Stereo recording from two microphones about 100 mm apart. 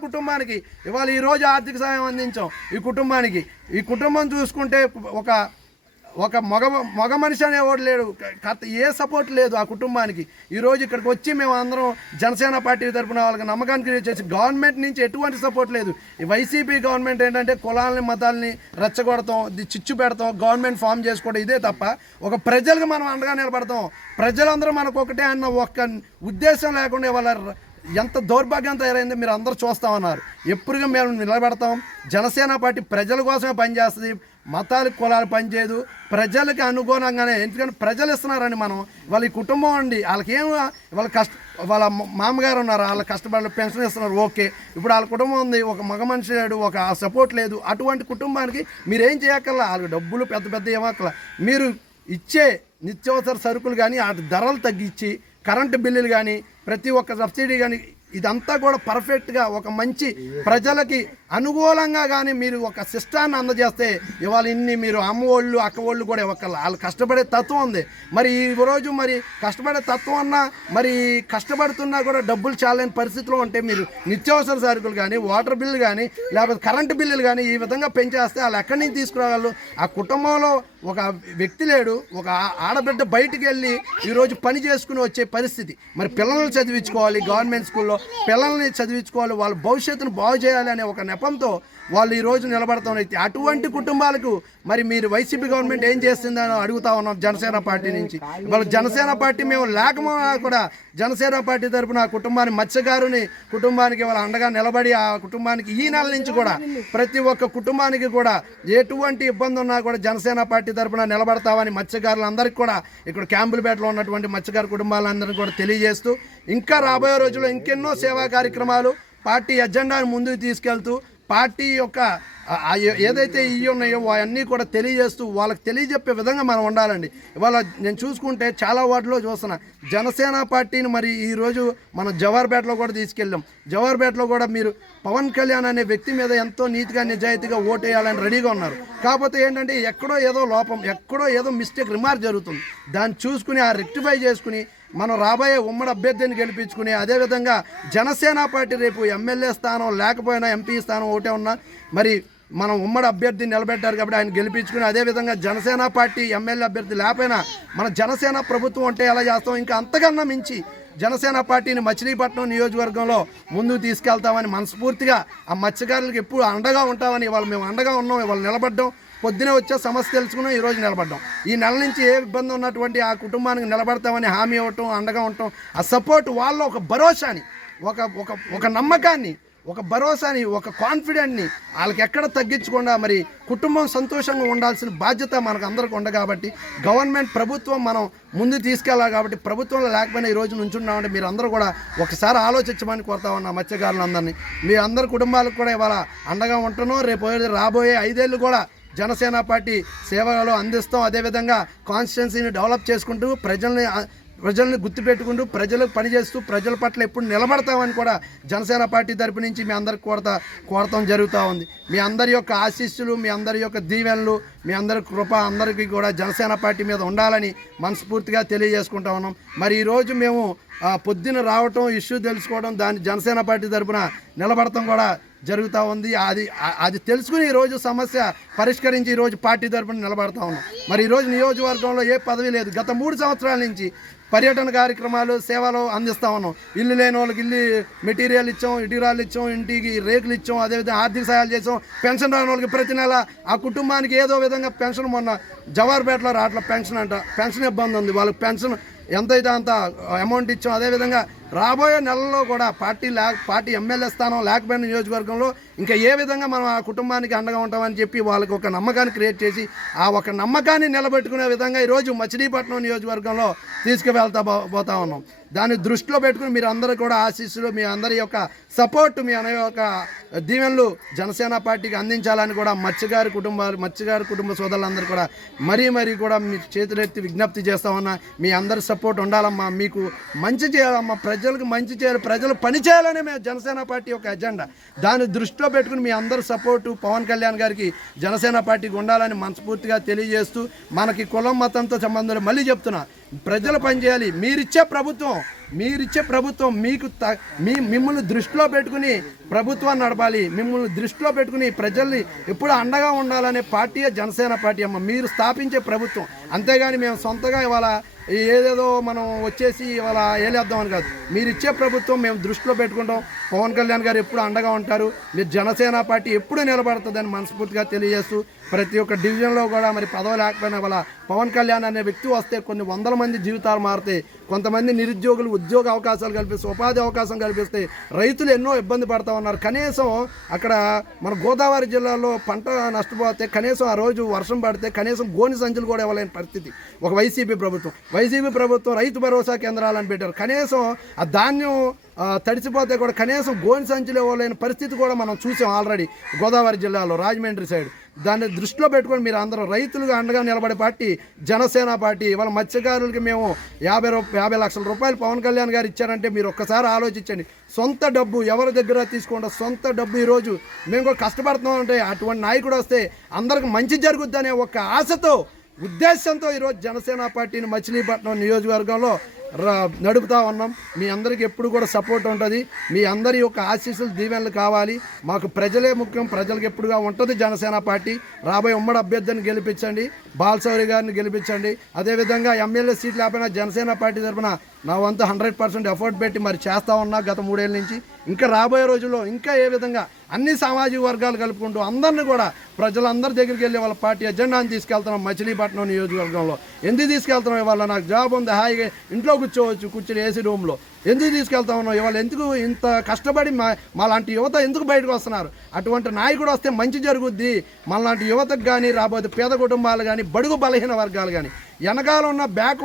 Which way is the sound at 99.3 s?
30° right (ahead or behind).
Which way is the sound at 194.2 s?
5° left (ahead or behind).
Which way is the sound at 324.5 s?
10° right (ahead or behind).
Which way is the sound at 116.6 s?
30° right (ahead or behind).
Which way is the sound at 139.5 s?
35° right (ahead or behind).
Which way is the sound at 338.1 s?
5° right (ahead or behind).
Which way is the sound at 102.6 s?
35° right (ahead or behind).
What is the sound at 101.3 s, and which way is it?
A man's voice, 30° right (ahead or behind).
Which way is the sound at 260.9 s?
Centre (ahead or behind).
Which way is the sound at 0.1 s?
10° right (ahead or behind).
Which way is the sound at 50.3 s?
35° right (ahead or behind).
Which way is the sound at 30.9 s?
20° right (ahead or behind).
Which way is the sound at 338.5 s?
25° right (ahead or behind).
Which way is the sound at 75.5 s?
35° right (ahead or behind).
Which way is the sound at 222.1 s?
20° right (ahead or behind).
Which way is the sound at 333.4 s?
5° right (ahead or behind).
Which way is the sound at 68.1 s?
30° right (ahead or behind).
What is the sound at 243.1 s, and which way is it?
Speech, 30° right (ahead or behind).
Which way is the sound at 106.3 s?
40° right (ahead or behind).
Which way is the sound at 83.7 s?
Centre (ahead or behind).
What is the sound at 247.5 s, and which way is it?
Speech, centre (ahead or behind).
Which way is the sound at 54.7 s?
25° right (ahead or behind).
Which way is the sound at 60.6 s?
35° right (ahead or behind).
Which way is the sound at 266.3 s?
20° right (ahead or behind).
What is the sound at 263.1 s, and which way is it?
Speech, 40° right (ahead or behind).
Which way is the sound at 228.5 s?
40° right (ahead or behind).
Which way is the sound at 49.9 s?
10° right (ahead or behind).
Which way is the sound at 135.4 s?
35° right (ahead or behind).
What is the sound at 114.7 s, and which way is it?
A man's voice, 25° right (ahead or behind).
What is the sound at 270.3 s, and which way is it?
A man's voice, centre (ahead or behind).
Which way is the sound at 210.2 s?
Centre (ahead or behind).